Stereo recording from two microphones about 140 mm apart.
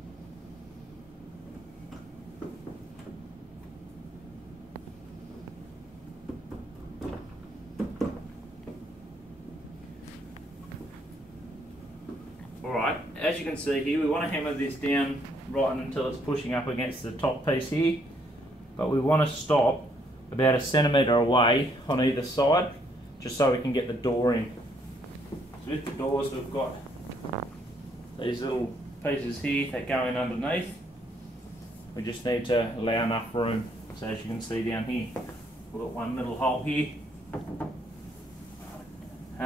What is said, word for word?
Alright, as you can see here, we want to hammer this down right until it's pushing up against the top piece here, but we want to stop about a centimetre away on either side, just so we can get the door in. So with the doors, we've got these little pieces here that go in underneath. We just need to allow enough room. So as you can see down here, we've got one little hole here,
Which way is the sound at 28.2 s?
35° left (ahead or behind).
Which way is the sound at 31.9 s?
30° left (ahead or behind).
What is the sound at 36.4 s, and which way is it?
A man's voice, 10° left (ahead or behind).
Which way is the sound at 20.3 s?
30° left (ahead or behind).